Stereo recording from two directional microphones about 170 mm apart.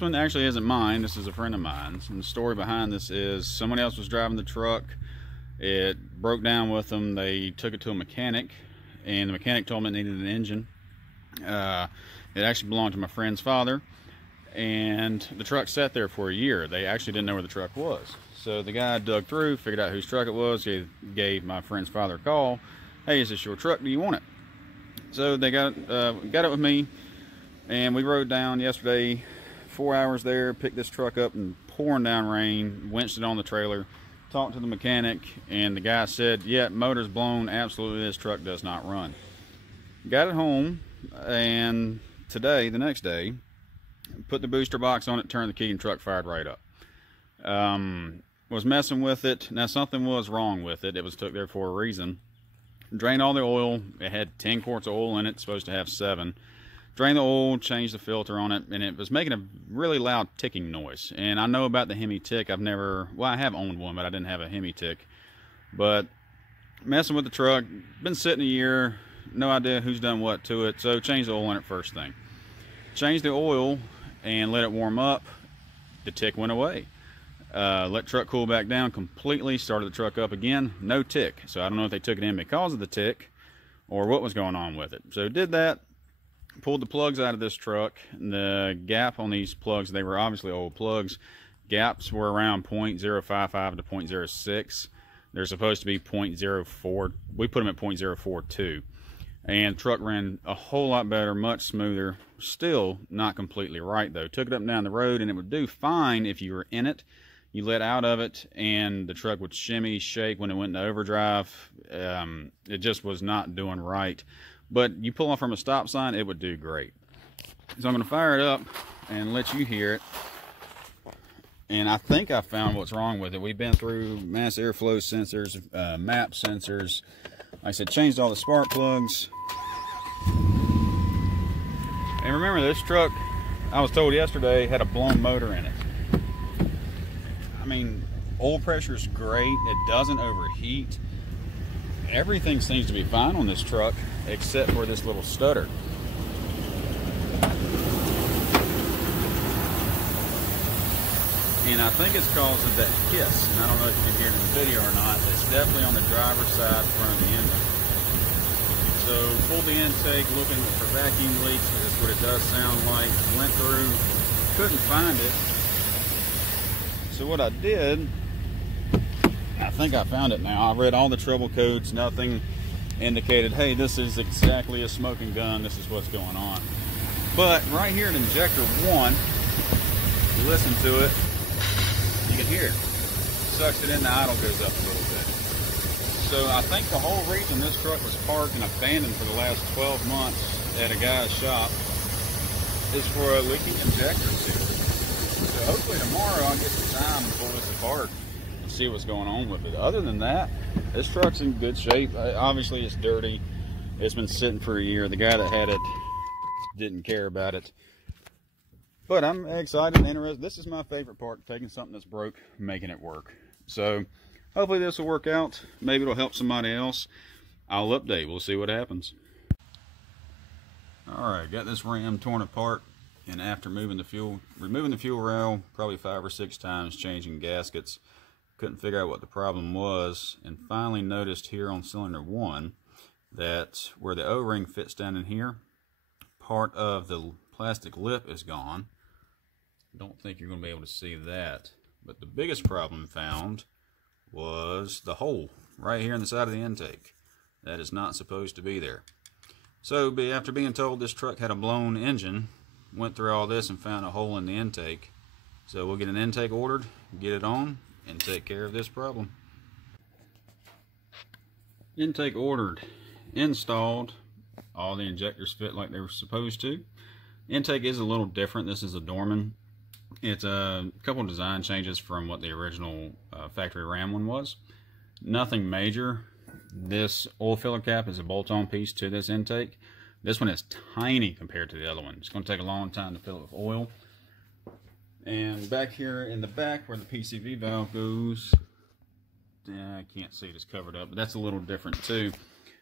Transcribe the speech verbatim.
one actually isn't mine. This is a friend of mine's. And the story behind this is someone else was driving the truck. It broke down with them. They took it to a mechanic, and the mechanic told them it needed an engine. Uh, it actually belonged to my friend's father, and the truck sat there for a year. They actually didn't know where the truck was. So the guy dug through, figured out whose truck it was, gave, gave my friend's father a call. Hey, is this your truck? Do you want it? So they got, uh, got it with me, and we rode down yesterday, four hours there, picked this truck up in pouring down rain, winched it on the trailer, talked to the mechanic, and the guy said, yeah, motor's blown, absolutely, this truck does not run. Got it home, and today, the next day, put the booster box on it, turned the key, and truck fired right up. Um, was messing with it. Now, something was wrong with it. It was took there for a reason. Drained all the oil. It had ten quarts of oil in it. It's supposed to have seven. Drained the oil, changed the filter on it, and it was making a really loud ticking noise. And I know about the Hemi tick. I've never, well, I have owned one, but I didn't have a Hemi tick. But messing with the truck, been sitting a year, no idea who's done what to it. So changed the oil in it first thing. Changed the oil and let it warm up. The tick went away. Uh, let truck cool back down completely, started the truck up again, no tick. So I don't know if they took it in because of the tick or what was going on with it. So did that, pulled the plugs out of this truck. And the gap on these plugs, they were obviously old plugs. Gaps were around point zero five five to point zero six. They're supposed to be point zero four. We put them at point zero four two. And the truck ran a whole lot better, much smoother. Still not completely right though. Took it up and down the road, and it would do fine if you were in it. You let out of it, and the truck would shimmy, shake when it went into overdrive. Um, it just was not doing right. But you pull off from a stop sign, it would do great. So I'm going to fire it up and let you hear it. And I think I found what's wrong with it. We've been through mass airflow sensors, uh, map sensors. Like I said, changed all the spark plugs. And remember, this truck, I was told yesterday, had a blown motor in it. I mean, oil pressure is great. It doesn't overheat. Everything seems to be fine on this truck except for this little stutter. And I think it's caused of that hiss. And I don't know if you can hear it in the video or not. It's definitely on the driver's side front of the engine. So pulled the intake looking for vacuum leaks. That's what it does sound like. Went through, couldn't find it. So what I did, I think I found it now. I read all the trouble codes. Nothing indicated, hey, this is exactly a smoking gun. This is what's going on. But right here in injector one, you listen to it, you can hear it. Sucks it in, the idle goes up a little bit. So I think the whole reason this truck was parked and abandoned for the last twelve months at a guy's shop is for a leaking injector seal. So hopefully tomorrow I'll get some time to pull this apart and see what's going on with it. Other than that, this truck's in good shape. Obviously it's dirty. It's been sitting for a year. The guy that had it didn't care about it. But I'm excited and interested. This is my favorite part, taking something that's broke, making it work. So hopefully this will work out. Maybe it'll help somebody else. I'll update. We'll see what happens. Alright, got this ram torn apart. And after moving the fuel, removing the fuel rail probably five or six times, changing gaskets, couldn't figure out what the problem was, and finally noticed here on cylinder one that where the O-ring fits down in here, part of the plastic lip is gone. Don't think you're going to be able to see that, but the biggest problem found was the hole right here in the side of the intake. That is not supposed to be there. So after being told this truck had a blown engine, went through all this and found a hole in the intake. So we'll get an intake ordered, get it on, and take care of this problem. Intake ordered, installed. All the injectors fit like they were supposed to. Intake is a little different. This is a Dorman. It's a couple design changes from what the original uh, factory Ram one was. Nothing major. This oil filler cap is a bolt-on piece to this intake. This one is tiny compared to the other one. It's going to take a long time to fill it with oil. And back here in the back where the P C V valve goes, I can't see it, it's covered up, but that's a little different too.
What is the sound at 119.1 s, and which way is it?
Speech, 10° left (ahead or behind).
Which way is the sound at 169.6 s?
35° right (ahead or behind).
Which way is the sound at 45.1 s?
5° right (ahead or behind).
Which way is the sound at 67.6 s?
5° right (ahead or behind).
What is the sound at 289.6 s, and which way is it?
Speech, 10° right (ahead or behind).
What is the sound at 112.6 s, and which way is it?
Speech, centre (ahead or behind).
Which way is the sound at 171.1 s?
60° right (ahead or behind).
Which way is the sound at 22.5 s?
5° right (ahead or behind).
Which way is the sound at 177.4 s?
15° right (ahead or behind).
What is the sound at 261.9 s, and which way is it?
Speech, 5° right (ahead or behind).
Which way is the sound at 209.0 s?
10° left (ahead or behind).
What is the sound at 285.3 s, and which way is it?
Speech, 20° right (ahead or behind).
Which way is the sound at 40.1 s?
10° right (ahead or behind).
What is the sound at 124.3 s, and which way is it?
Speech, 55° right (ahead or behind).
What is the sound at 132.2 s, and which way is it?
Speech, centre (ahead or behind).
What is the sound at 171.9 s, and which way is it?
Speech, 20° right (ahead or behind).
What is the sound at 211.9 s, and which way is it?
Speech, 5° left (ahead or behind).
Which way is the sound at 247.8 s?
5° right (ahead or behind).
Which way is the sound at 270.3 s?
10° right (ahead or behind).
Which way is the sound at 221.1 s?
10° right (ahead or behind).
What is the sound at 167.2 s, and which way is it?
Speech, 25° right (ahead or behind).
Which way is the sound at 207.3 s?
25° right (ahead or behind).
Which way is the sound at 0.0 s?
Centre (ahead or behind).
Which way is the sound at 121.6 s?
20° left (ahead or behind).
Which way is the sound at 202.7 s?
40° right (ahead or behind).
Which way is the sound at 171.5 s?
40° right (ahead or behind).